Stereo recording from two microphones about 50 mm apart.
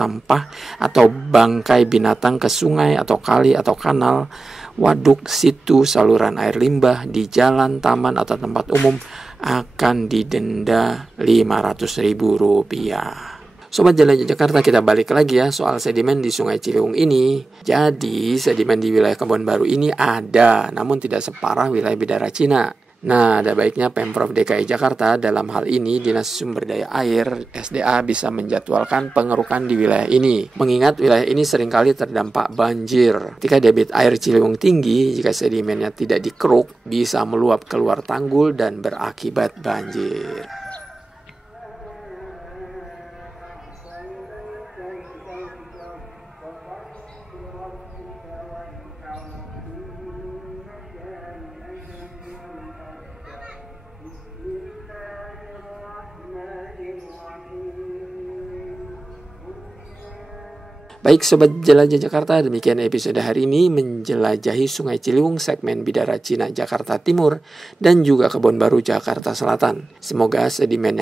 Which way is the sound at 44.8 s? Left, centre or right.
Centre.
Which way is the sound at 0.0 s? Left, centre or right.
Centre.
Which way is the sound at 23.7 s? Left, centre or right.
Right.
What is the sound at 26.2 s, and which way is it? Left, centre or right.
Speech, centre.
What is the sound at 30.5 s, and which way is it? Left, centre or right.
Speech, centre.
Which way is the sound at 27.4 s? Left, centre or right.
Centre.